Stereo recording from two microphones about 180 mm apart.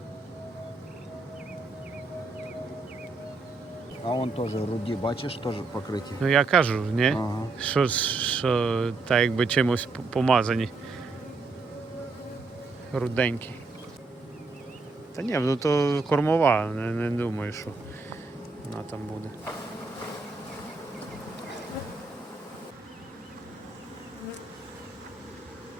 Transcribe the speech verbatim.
А вон теж руді, бачиш, теж покриті. Ну я кажу, ні? Ага. Що, що так якби чимось помазані. Руденькі. Та ні, ну то кормова, не, не думаю, що вона там буде.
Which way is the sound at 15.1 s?
15° left (ahead or behind).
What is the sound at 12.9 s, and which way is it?
Speech, 5° left (ahead or behind).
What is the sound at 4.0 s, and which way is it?
Speech, 30° left (ahead or behind).